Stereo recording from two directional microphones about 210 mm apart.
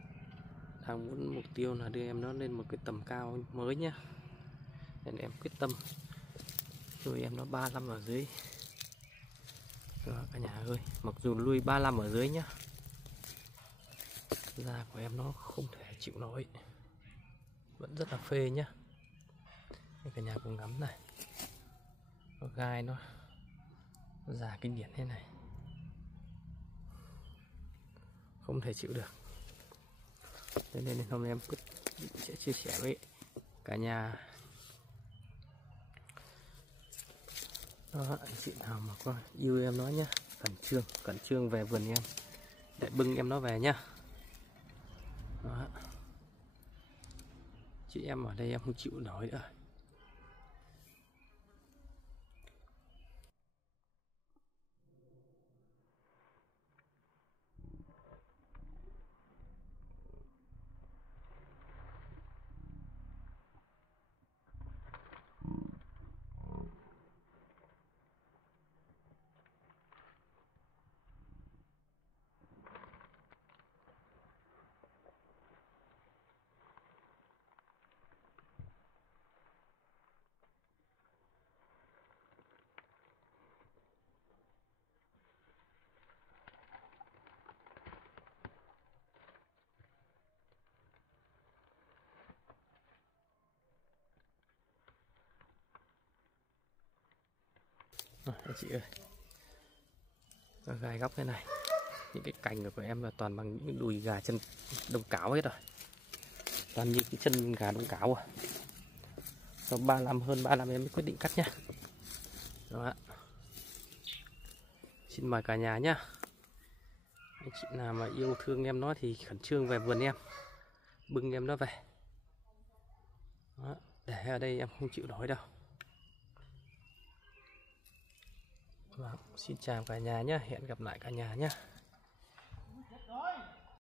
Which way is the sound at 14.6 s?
5° right (ahead or behind).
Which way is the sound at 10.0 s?
5° right (ahead or behind).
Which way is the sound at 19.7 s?
5° left (ahead or behind).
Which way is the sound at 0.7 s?
5° left (ahead or behind).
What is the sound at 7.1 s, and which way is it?
Speech, 5° right (ahead or behind).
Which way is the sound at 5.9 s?
55° left (ahead or behind).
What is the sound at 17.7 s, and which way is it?
Speech, centre (ahead or behind).